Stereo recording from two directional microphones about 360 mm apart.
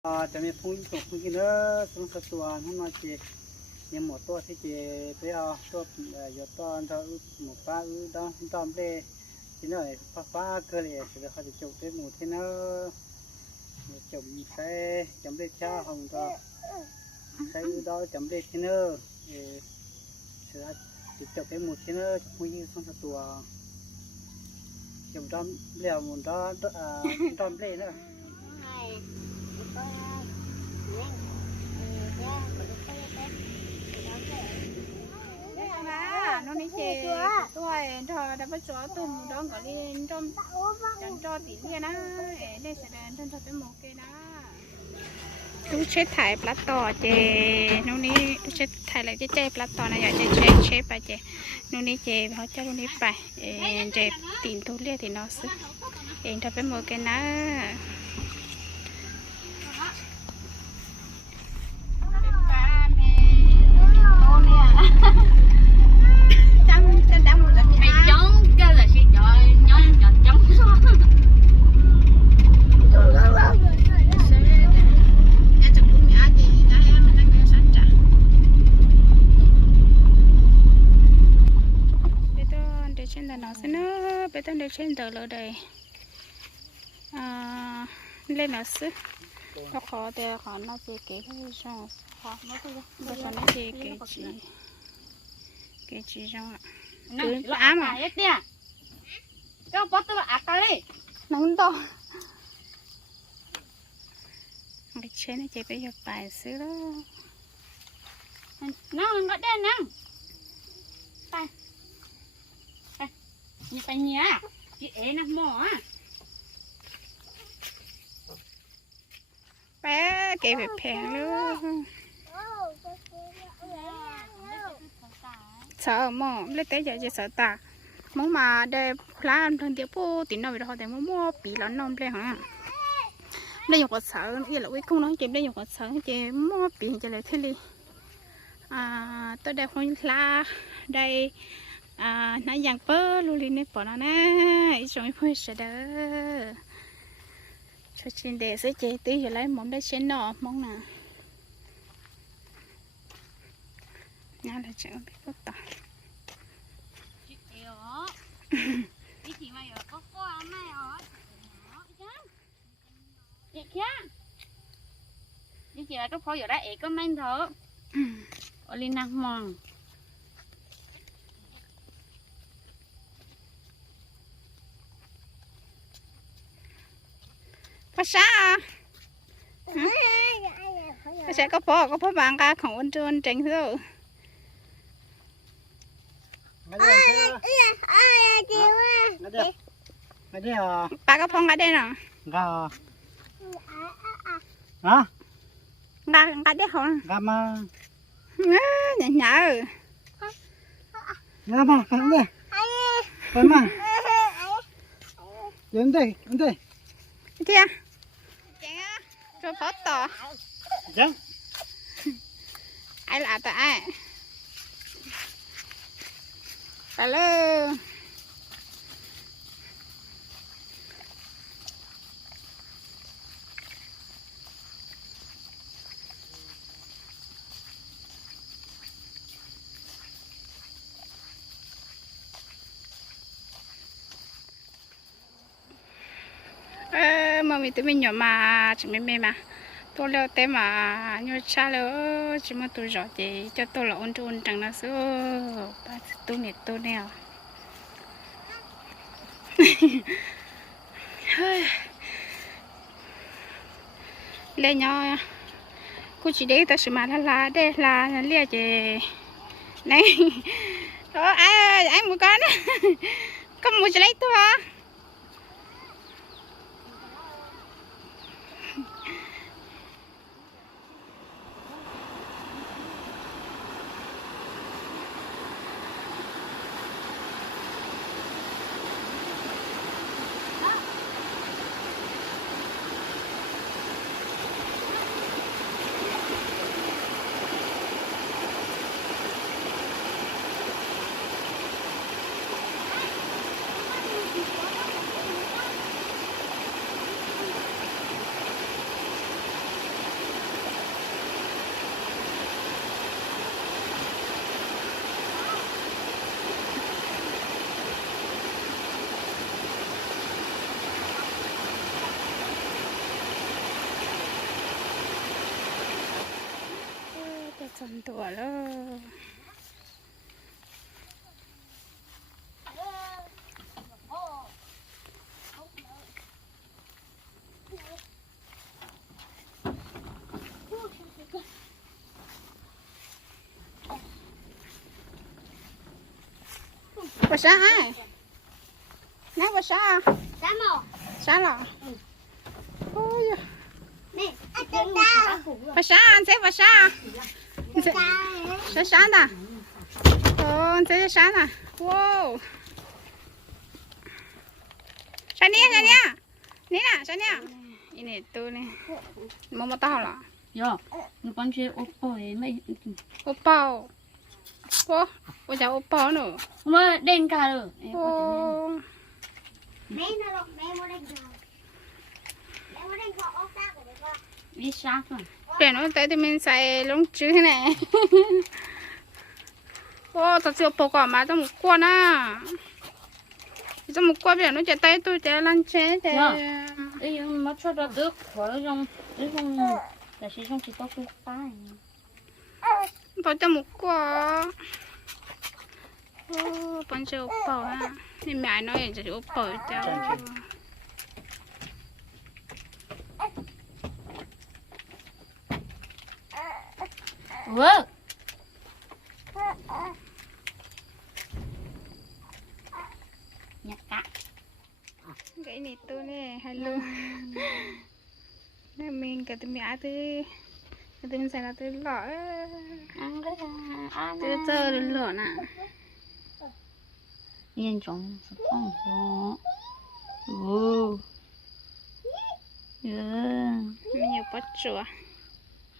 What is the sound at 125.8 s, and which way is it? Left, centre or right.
Speech, centre.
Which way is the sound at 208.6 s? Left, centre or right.
Centre.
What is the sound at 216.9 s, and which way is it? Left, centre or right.
Speech, centre.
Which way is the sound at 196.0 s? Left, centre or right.
Centre.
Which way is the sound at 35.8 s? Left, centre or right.
Centre.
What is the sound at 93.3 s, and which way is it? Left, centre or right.
Speech, centre.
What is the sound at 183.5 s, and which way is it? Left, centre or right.
Speech, centre.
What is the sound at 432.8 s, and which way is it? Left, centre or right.
Speech, centre.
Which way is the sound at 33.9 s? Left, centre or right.
Left.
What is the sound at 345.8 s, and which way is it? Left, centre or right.
A child's voice, centre.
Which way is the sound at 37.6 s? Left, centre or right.
Centre.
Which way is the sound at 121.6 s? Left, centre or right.
Centre.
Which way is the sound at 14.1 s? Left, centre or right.
Centre.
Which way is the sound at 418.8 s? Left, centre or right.
Centre.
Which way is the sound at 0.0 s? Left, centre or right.
Centre.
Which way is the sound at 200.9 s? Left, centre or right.
Centre.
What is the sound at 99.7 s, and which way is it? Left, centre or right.
Speech, centre.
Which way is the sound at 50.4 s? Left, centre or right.
Centre.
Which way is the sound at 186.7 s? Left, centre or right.
Left.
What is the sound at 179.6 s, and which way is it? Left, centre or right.
Cat, centre.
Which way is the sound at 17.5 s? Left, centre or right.
Centre.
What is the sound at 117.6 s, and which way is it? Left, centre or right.
Insect, right.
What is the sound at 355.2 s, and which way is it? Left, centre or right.
A child's voice, centre.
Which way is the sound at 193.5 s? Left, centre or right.
Centre.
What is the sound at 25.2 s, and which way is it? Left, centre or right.
Speech, centre.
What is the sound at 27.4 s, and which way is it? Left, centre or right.
Speech, centre.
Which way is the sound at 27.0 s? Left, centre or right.
Centre.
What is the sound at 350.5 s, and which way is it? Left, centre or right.
Speech, centre.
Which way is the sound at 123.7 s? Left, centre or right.
Centre.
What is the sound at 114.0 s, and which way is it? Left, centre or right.
Cricket, centre.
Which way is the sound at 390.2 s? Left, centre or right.
Centre.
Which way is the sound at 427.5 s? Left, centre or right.
Centre.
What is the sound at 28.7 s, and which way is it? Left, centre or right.
Vehicle, centre.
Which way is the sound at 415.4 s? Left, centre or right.
Centre.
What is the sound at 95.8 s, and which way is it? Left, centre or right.
A child's voice, centre.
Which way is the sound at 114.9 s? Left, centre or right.
Right.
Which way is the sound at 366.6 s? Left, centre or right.
Centre.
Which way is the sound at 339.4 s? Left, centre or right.
Centre.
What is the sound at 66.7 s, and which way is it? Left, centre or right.
Vehicle, centre.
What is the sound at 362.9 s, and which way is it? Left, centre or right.
Speech, centre.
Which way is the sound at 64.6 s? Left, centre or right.
Centre.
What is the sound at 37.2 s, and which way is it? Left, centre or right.
Speech, centre.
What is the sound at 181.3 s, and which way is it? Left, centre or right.
Speech, centre.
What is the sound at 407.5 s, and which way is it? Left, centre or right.
Speech, centre.